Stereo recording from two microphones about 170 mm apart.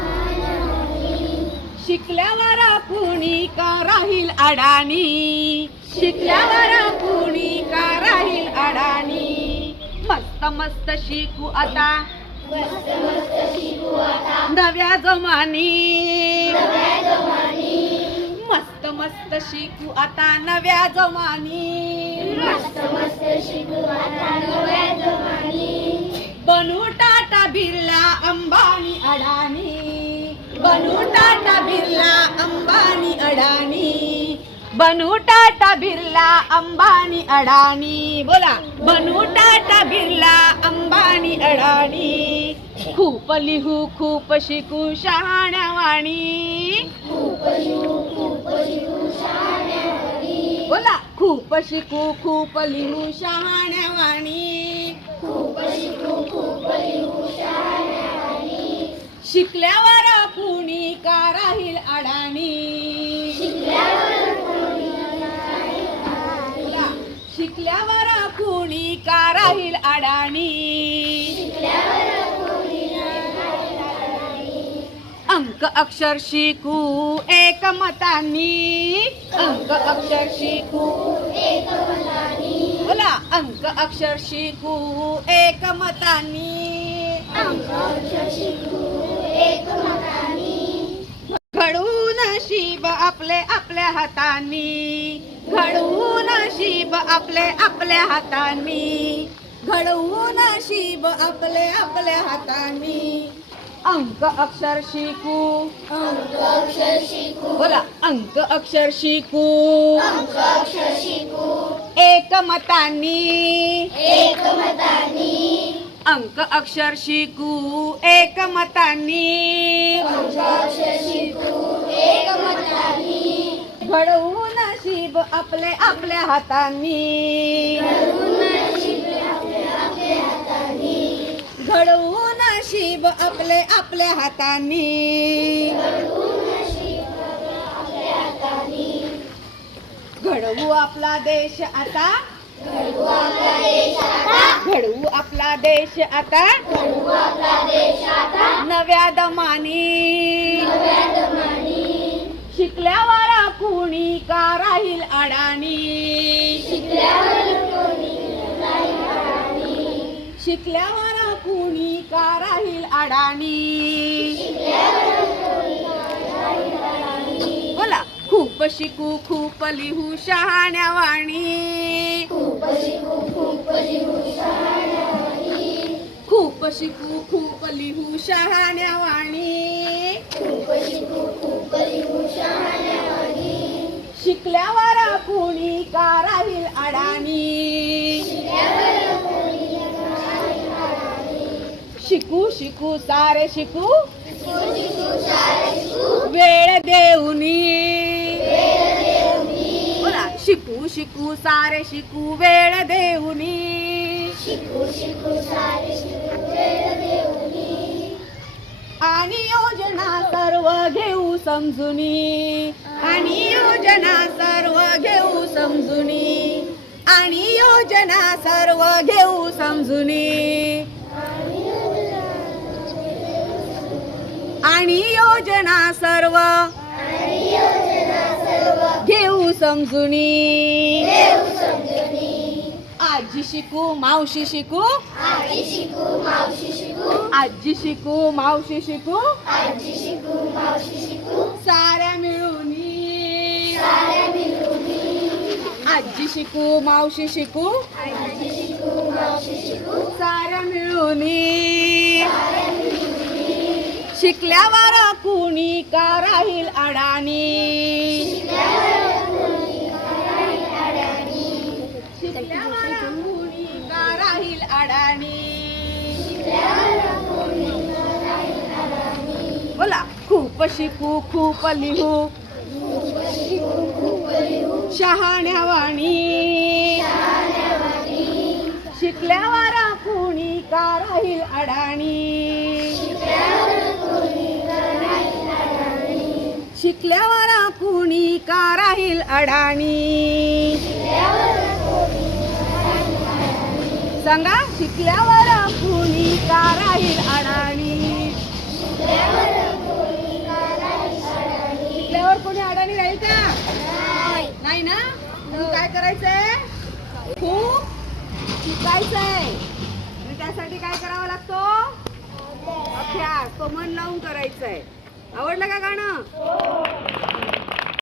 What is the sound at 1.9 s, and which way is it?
Speech, 45° right (ahead or behind).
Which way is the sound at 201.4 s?
Centre (ahead or behind).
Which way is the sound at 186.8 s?
25° right (ahead or behind).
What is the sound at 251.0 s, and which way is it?
Music, 15° left (ahead or behind).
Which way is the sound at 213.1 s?
55° left (ahead or behind).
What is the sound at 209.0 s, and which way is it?
Child singing, 35° right (ahead or behind).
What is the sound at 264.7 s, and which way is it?
Music, 90° left.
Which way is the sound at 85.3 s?
35° right (ahead or behind).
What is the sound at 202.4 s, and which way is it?
Female singing, 5° right (ahead or behind).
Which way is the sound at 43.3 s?
20° right (ahead or behind).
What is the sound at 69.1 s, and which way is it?
Music, 45° right (ahead or behind).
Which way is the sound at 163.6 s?
15° left (ahead or behind).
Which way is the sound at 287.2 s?
30° left (ahead or behind).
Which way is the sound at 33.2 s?
50° left (ahead or behind).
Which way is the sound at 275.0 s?
25° right (ahead or behind).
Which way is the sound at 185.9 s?
20° right (ahead or behind).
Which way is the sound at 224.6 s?
15° right (ahead or behind).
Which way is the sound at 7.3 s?
5° left (ahead or behind).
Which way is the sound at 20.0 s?
45° right (ahead or behind).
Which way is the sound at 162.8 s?
30° left (ahead or behind).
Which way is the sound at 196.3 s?
40° right (ahead or behind).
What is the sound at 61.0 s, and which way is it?
Female singing, 50° left (ahead or behind).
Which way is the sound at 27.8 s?
75° left (ahead or behind).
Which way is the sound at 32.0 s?
65° left (ahead or behind).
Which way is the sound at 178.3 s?
65° left (ahead or behind).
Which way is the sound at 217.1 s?
75° left (ahead or behind).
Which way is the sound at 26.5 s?
55° left (ahead or behind).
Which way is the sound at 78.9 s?
30° right (ahead or behind).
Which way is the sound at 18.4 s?
45° right (ahead or behind).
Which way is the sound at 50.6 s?
20° left (ahead or behind).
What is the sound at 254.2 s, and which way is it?
Child singing, 15° right (ahead or behind).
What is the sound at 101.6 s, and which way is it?
A woman's voice, 65° left (ahead or behind).